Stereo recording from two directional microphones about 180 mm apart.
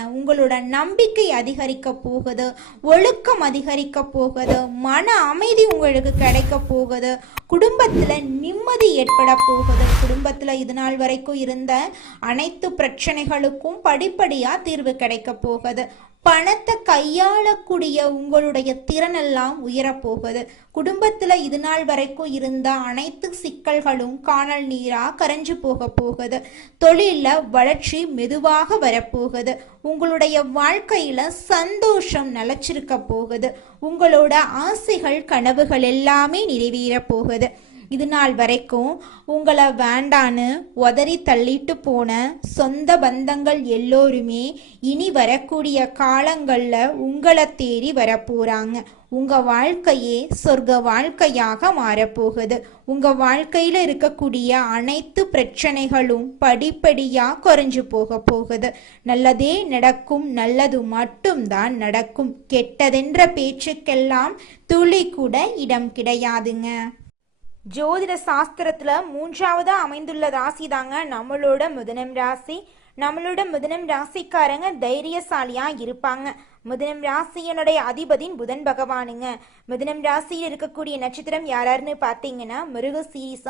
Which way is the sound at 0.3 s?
55° right (ahead or behind).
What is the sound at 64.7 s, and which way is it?
A woman's voice, 55° right (ahead or behind).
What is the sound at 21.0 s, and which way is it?
A woman's voice, 45° right (ahead or behind).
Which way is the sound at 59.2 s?
50° right (ahead or behind).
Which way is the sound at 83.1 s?
20° right (ahead or behind).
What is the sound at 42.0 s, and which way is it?
A woman's voice, 50° right (ahead or behind).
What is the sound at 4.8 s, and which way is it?
A woman's voice, 55° right (ahead or behind).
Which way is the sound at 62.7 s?
55° right (ahead or behind).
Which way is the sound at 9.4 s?
Centre (ahead or behind).